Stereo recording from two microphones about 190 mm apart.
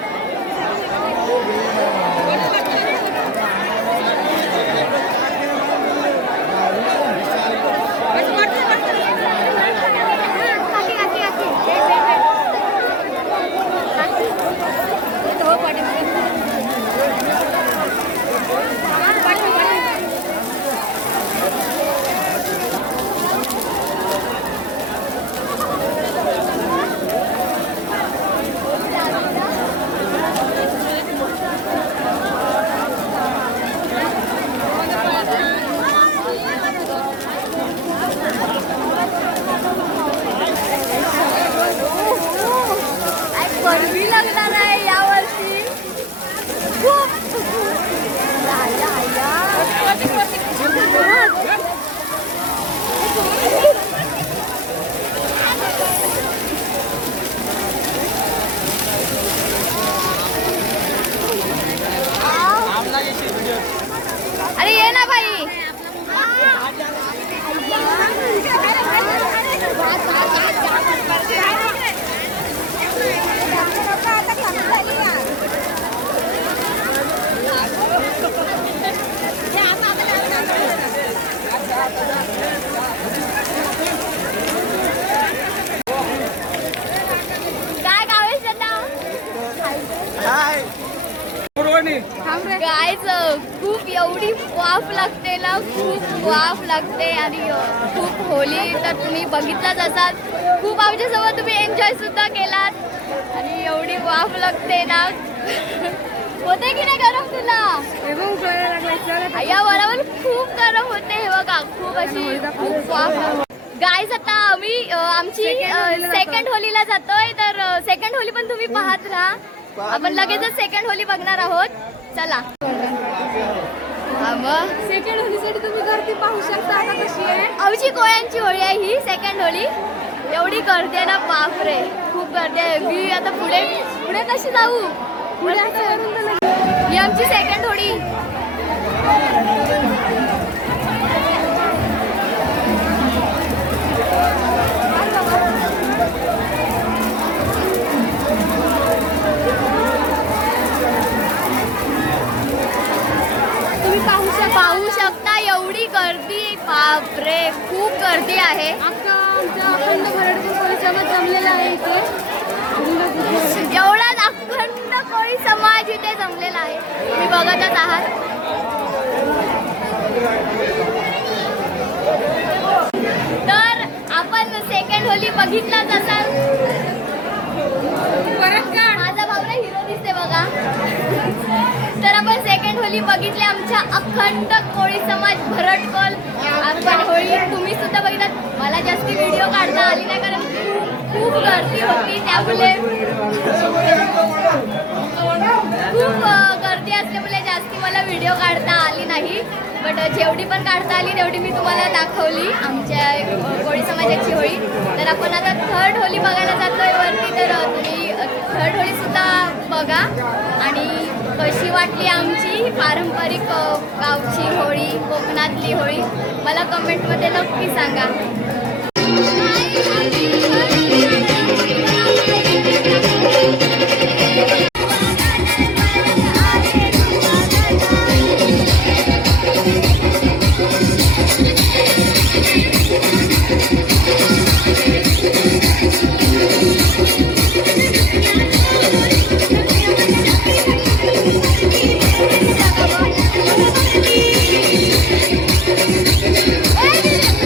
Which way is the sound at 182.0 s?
5° left (ahead or behind).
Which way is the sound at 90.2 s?
25° right (ahead or behind).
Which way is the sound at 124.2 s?
Centre (ahead or behind).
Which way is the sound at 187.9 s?
5° left (ahead or behind).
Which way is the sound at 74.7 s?
20° left (ahead or behind).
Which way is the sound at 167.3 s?
5° right (ahead or behind).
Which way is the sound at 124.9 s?
30° left (ahead or behind).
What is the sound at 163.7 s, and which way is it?
Chatter, 5° right (ahead or behind).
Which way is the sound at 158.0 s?
Centre (ahead or behind).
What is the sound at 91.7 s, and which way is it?
Chatter, 75° right (ahead or behind).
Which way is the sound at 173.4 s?
5° left (ahead or behind).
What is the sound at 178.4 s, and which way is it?
Chatter, 65° right (ahead or behind).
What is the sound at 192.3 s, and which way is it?
Speech, 5° left (ahead or behind).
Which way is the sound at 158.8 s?
30° left (ahead or behind).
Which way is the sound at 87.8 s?
10° left (ahead or behind).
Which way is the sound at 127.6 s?
5° left (ahead or behind).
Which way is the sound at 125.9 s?
15° left (ahead or behind).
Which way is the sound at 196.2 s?
5° left (ahead or behind).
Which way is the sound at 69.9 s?
25° right (ahead or behind).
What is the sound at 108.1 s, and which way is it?
Speech, 15° right (ahead or behind).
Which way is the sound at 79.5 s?
30° left (ahead or behind).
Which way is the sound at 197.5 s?
5° left (ahead or behind).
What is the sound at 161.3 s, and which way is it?
Speech, 25° left (ahead or behind).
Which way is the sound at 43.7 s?
10° right (ahead or behind).